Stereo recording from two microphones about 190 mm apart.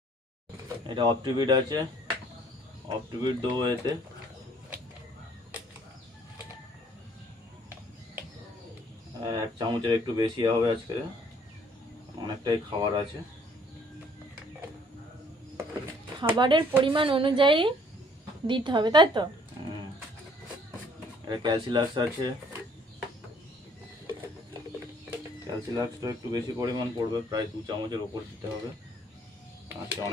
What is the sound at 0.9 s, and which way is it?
Speech, 25° right (ahead or behind).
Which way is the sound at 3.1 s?
20° right (ahead or behind).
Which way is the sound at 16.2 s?
25° right (ahead or behind).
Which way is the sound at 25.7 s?
20° right (ahead or behind).